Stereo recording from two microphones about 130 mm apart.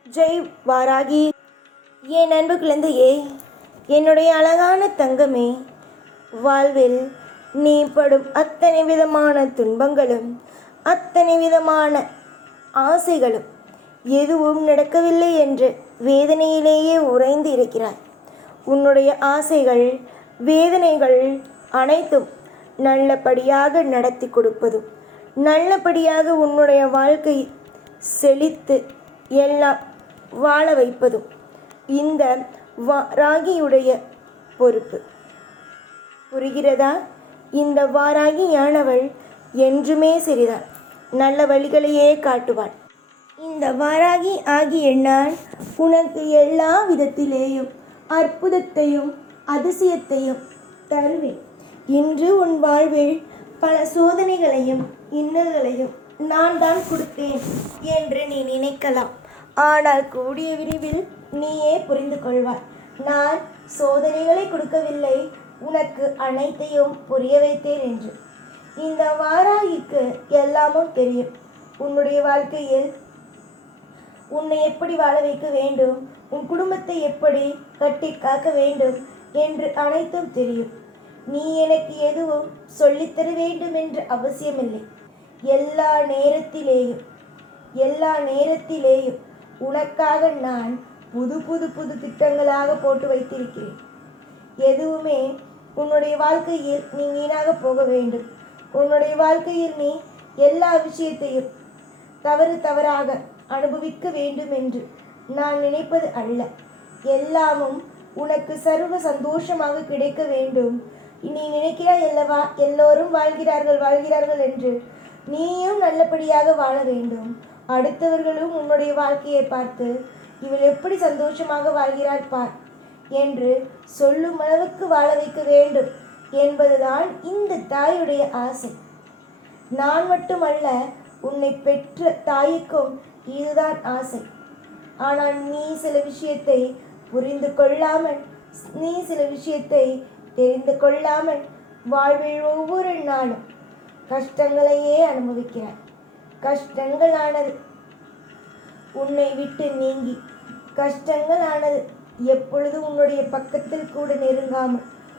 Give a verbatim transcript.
ஜெய் வாராகி. என் அன்பு குழந்தையே, என்னுடைய அழகான தங்கமே, வாழ்வில் நீ படும் அத்தனை விதமான துன்பங்களும் அத்தனை விதமான ஆசைகளும் எதுவும் நடக்கவில்லை என்று வேதனையிலேயே உறைந்து இருக்கிறாய். உன்னுடைய ஆசைகள் வேதனைகள் அனைத்தும் நல்லபடியாக நடத்தி கொடுப்பதும் நல்லபடியாக உன்னுடைய வாழ்க்கை செழித்து எல்லாம் வாழ வைப்பதும் இந்த வாராகியுடைய பொறுப்பு. புரிகிறதா? இந்த வாராகியானவள் என்றுமே சரிதான், நல்ல வழிகளையே காட்டுவாள். இந்த வாராகி ஆகிய நான் உனக்கு எல்லா விதத்திலேயும் அற்புதத்தையும் அதிசயத்தையும் தருவேன். இன்று உன் வாழ்வில் பல சோதனைகளையும் இன்னல்களையும் நான் தான் கொடுத்தேன் என்று நீ நினைக்கலாம். ஆனால் கூடிய விரைவில் நீயே புரிந்து கொள்வாய். நான் சோதனைகளை கொடுக்கவில்லை, உனக்கு அனைத்தையும் புரிய வைத்தேன் என்று. இந்த வாராகிக்கு எல்லாமும் தெரியும். உன்னுடைய வாழ்க்கையில் உன்னை எப்படி வாழ வைக்க வேண்டும், உன் குடும்பத்தை எப்படி கட்டி காக்க வேண்டும் என்று அனைத்தும் தெரியும். நீ எனக்கு எதுவும் சொல்லித்தர வேண்டும் என்று அவசியமில்லை. எல்லா நேரத்திலேயும் எல்லா நேரத்திலேயும் உனக்காக நான் புது புது புது திட்டங்களாக போட்டு வைத்திருக்கிறேன். எதுவுமே உன்னுடைய வாழ்க்கையில் நீ வீணாக போக வேண்டும். உன்னுடைய வாழ்க்கையில் நீ எல்லா விஷயத்தையும் தவறு தவறாக அனுபவிக்க வேண்டும் என்று நான் நினைப்பது அல்ல. எல்லாமும் உனக்கு சர்வ சந்தோஷமாக கிடைக்க வேண்டும். நீ நினைக்கிறாய் அல்லவா, எல்லோரும் வாழ்கிறார்கள் வாழ்கிறார்கள் என்று. நீயும் நல்லபடியாக வாழ வேண்டும். அடுத்தவர்களும் உன்னுடைய வாழ்க்கையை பார்த்து இவள் எப்படி சந்தோஷமாக வாழ்கிறாள் பார் என்று சொல்லும் அளவுக்கு வாழ வைக்க வேண்டும் என்பதுதான் இந்த தாயுடைய ஆசை. நான் மட்டுமல்ல, உன்னை பெற்ற தாய்க்கும் இதுதான் ஆசை. ஆனால் நீ சில விஷயத்தை புரிந்து கொள்ளாமல் நீ சில விஷயத்தை தெரிந்து கொள்ளாமல் வாழ்வில் ஒவ்வொரு நாளும் கஷ்டங்களையே அனுபவிக்கிறாய். கஷ்டங்களானது உன்னை விட்டு நீங்கி, கஷ்டங்களானது எப்பொழுதும் உன்னுடைய பக்கத்தில் கூட நெருங்காமல்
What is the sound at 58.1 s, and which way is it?
A woman's voice, 70° left (ahead or behind).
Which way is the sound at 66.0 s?
35° left (ahead or behind).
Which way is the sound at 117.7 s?
35° left (ahead or behind).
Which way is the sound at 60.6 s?
45° left (ahead or behind).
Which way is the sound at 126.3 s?
35° left (ahead or behind).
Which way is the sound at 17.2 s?
25° right (ahead or behind).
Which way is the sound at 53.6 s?
65° left (ahead or behind).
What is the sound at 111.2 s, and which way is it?
A child's voice, 35° left (ahead or behind).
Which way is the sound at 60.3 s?
30° left (ahead or behind).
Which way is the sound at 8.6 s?
5° left (ahead or behind).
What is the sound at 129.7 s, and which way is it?
Speech, 35° left (ahead or behind).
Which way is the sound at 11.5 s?
30° right (ahead or behind).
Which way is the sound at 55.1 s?
60° left (ahead or behind).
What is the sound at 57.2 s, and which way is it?
Speech, 90° left.